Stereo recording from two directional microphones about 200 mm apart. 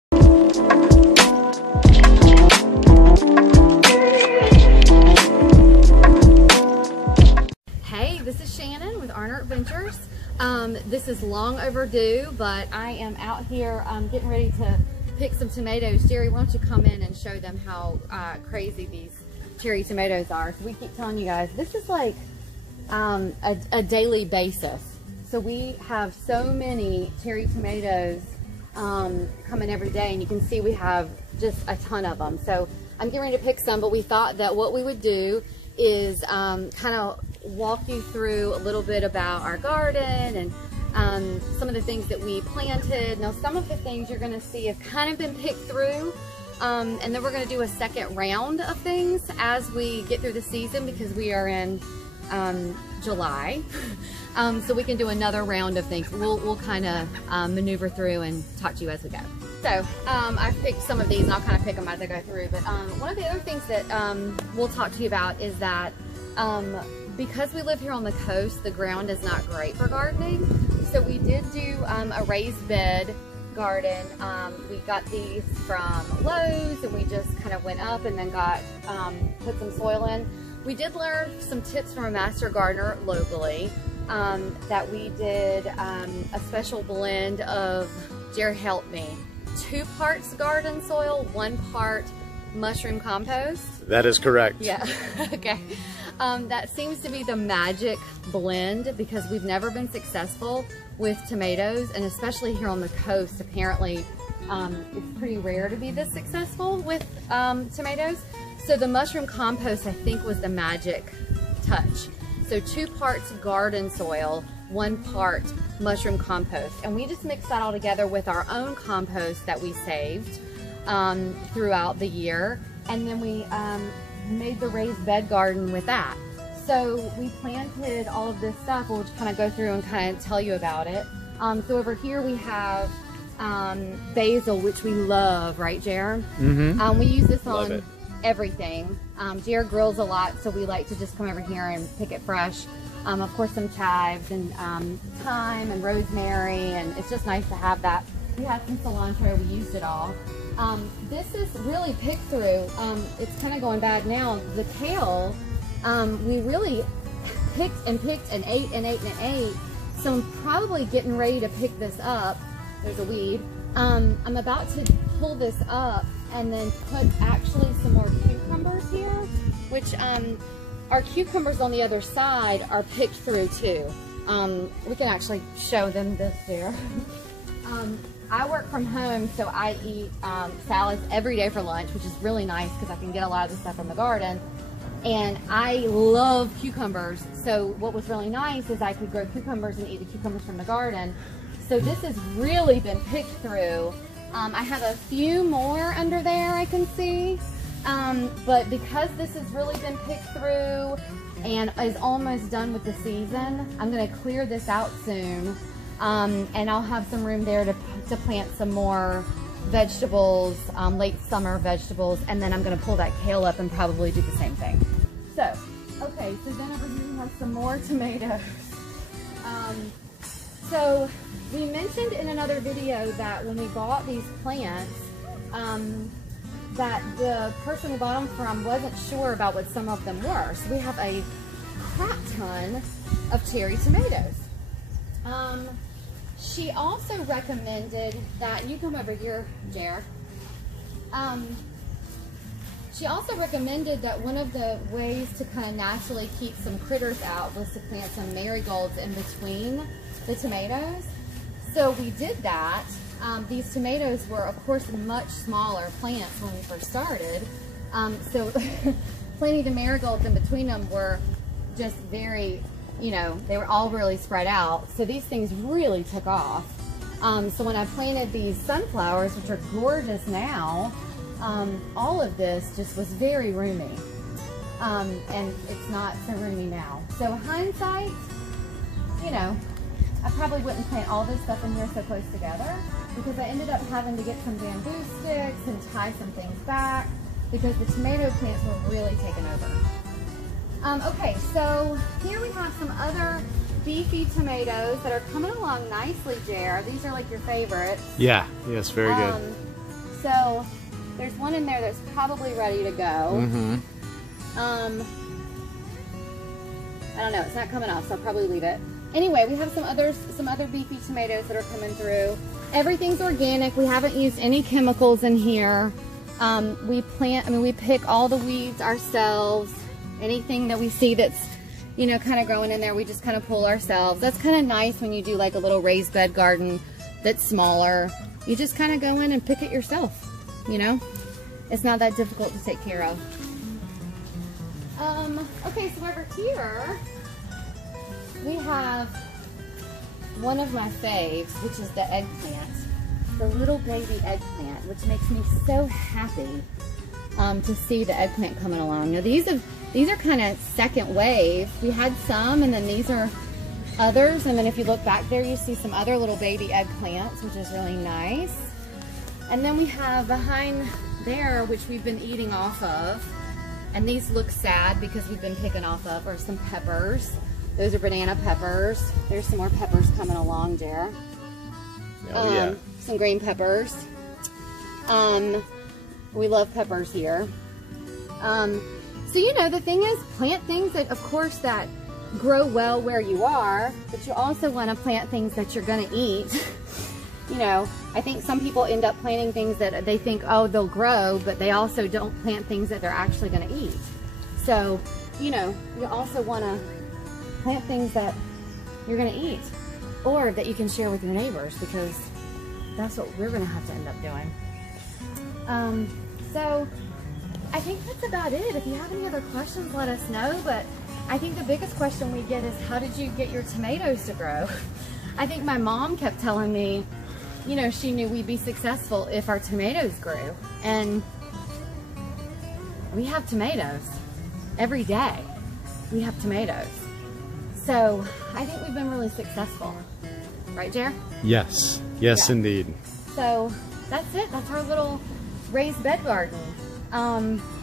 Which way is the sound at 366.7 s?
20° right (ahead or behind).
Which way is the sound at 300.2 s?
15° right (ahead or behind).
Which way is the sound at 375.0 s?
40° right (ahead or behind).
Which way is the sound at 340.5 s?
25° right (ahead or behind).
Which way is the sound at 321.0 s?
35° right (ahead or behind).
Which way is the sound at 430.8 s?
5° right (ahead or behind).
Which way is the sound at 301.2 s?
10° right (ahead or behind).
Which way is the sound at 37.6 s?
5° left (ahead or behind).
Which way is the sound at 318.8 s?
Centre (ahead or behind).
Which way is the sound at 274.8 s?
15° right (ahead or behind).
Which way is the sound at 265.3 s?
25° right (ahead or behind).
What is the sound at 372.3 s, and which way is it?
Speech, 30° right (ahead or behind).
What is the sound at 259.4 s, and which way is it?
A woman's voice, 20° right (ahead or behind).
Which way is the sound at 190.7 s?
5° left (ahead or behind).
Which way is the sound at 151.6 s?
20° right (ahead or behind).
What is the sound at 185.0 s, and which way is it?
A woman's voice, centre (ahead or behind).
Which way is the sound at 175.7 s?
Centre (ahead or behind).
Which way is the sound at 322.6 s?
40° right (ahead or behind).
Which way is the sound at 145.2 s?
10° left (ahead or behind).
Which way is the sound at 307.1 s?
15° right (ahead or behind).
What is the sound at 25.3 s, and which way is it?
A woman's voice, 15° left (ahead or behind).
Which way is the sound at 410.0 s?
10° left (ahead or behind).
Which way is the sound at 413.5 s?
Centre (ahead or behind).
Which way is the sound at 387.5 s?
5° right (ahead or behind).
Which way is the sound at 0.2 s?
Centre (ahead or behind).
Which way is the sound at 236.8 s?
30° right (ahead or behind).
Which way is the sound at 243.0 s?
25° right (ahead or behind).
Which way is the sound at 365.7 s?
40° right (ahead or behind).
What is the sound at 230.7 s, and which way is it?
A woman's voice, 10° right (ahead or behind).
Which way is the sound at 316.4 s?
10° right (ahead or behind).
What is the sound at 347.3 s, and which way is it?
Speech, 25° right (ahead or behind).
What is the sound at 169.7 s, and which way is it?
A woman's voice, 40° right (ahead or behind).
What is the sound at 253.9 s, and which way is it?
A woman's voice, 20° right (ahead or behind).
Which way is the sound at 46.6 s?
Centre (ahead or behind).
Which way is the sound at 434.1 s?
5° right (ahead or behind).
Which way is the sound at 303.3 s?
Centre (ahead or behind).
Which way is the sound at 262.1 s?
15° right (ahead or behind).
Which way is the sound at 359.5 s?
60° right (ahead or behind).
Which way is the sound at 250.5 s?
20° right (ahead or behind).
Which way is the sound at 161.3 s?
15° right (ahead or behind).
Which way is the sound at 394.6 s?
15° right (ahead or behind).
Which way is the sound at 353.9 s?
25° right (ahead or behind).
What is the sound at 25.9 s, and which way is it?
A woman's voice, centre (ahead or behind).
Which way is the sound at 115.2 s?
Centre (ahead or behind).